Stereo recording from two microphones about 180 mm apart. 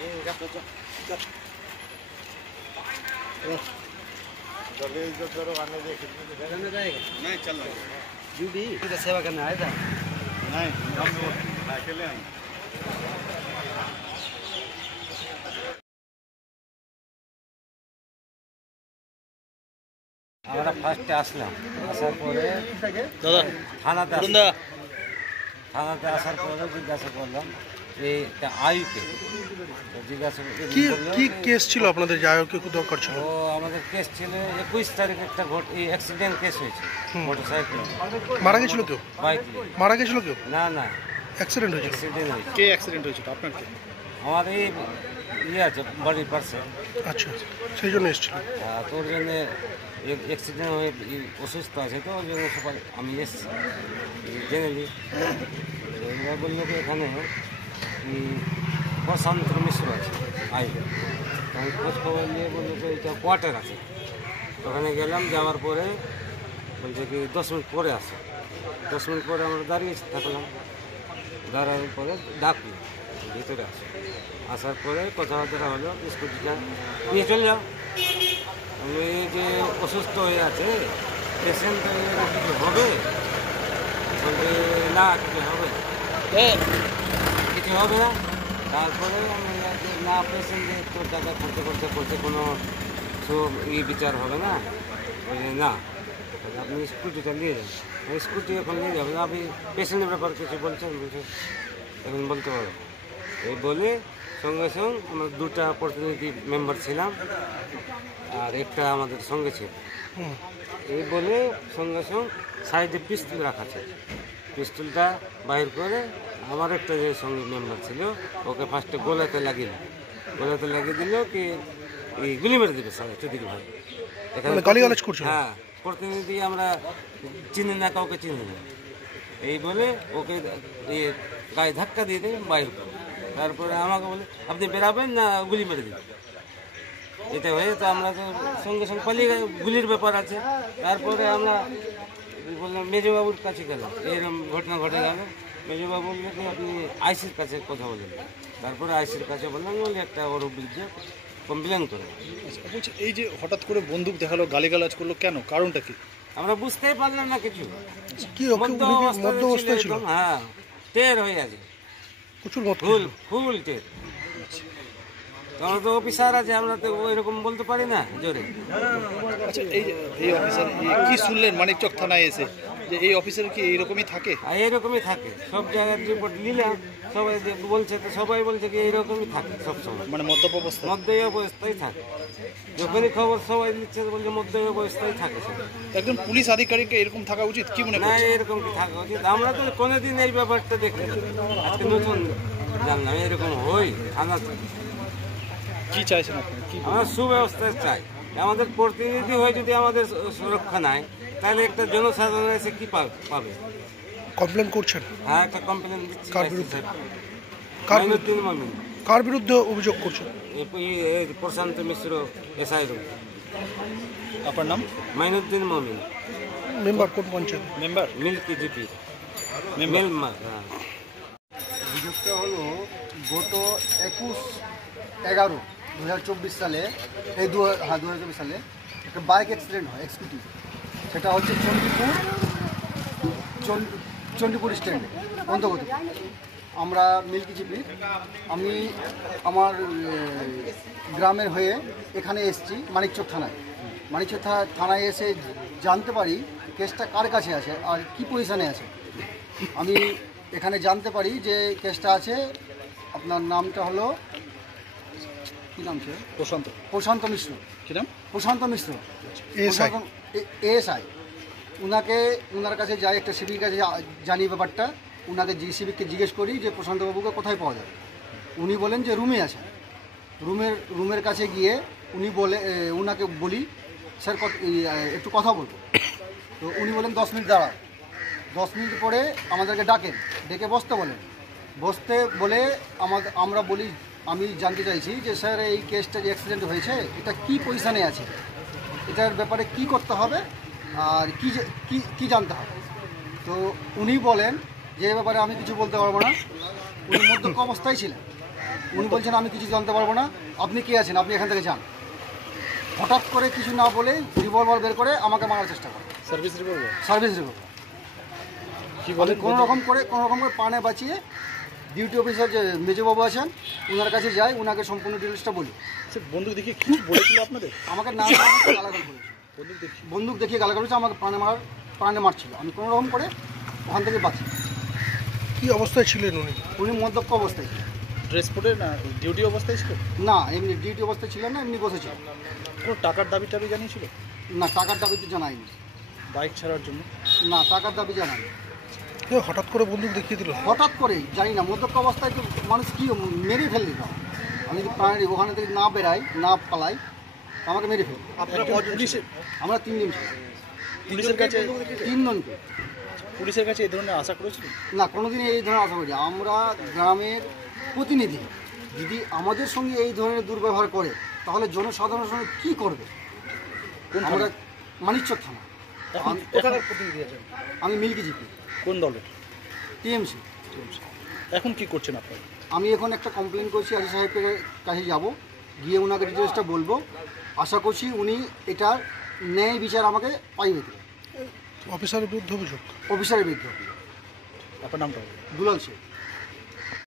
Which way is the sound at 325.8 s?
20° right (ahead or behind).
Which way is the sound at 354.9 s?
30° right (ahead or behind).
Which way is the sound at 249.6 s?
20° right (ahead or behind).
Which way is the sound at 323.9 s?
10° right (ahead or behind).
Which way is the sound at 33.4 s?
35° right (ahead or behind).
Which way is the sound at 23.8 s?
35° right (ahead or behind).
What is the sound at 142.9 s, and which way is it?
A man's voice, 40° right (ahead or behind).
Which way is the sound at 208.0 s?
30° right (ahead or behind).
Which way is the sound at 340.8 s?
35° right (ahead or behind).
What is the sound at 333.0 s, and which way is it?
Speech, 40° left (ahead or behind).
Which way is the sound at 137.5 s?
30° right (ahead or behind).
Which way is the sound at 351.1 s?
35° left (ahead or behind).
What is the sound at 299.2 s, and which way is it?
Speech, 35° right (ahead or behind).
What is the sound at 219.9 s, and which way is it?
A man's voice, 35° right (ahead or behind).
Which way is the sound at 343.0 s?
35° right (ahead or behind).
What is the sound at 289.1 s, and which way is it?
A man's voice, 30° right (ahead or behind).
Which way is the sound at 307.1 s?
30° right (ahead or behind).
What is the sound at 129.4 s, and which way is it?
A man's voice, 35° right (ahead or behind).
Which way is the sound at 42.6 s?
55° right (ahead or behind).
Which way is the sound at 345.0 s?
30° right (ahead or behind).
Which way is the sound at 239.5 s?
25° right (ahead or behind).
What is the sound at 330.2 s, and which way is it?
Speech, 35° right (ahead or behind).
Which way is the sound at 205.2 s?
35° right (ahead or behind).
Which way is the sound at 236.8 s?
30° right (ahead or behind).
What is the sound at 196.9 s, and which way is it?
A man's voice, 35° right (ahead or behind).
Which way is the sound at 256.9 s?
30° right (ahead or behind).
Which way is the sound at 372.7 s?
35° right (ahead or behind).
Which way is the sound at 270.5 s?
30° right (ahead or behind).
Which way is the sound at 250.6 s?
30° right (ahead or behind).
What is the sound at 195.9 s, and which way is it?
Speech, 55° right (ahead or behind).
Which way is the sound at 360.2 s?
25° right (ahead or behind).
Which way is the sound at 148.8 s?
35° right (ahead or behind).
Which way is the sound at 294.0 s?
35° right (ahead or behind).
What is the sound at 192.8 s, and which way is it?
A man's voice, 30° right (ahead or behind).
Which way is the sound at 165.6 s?
30° right (ahead or behind).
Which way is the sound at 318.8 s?
30° right (ahead or behind).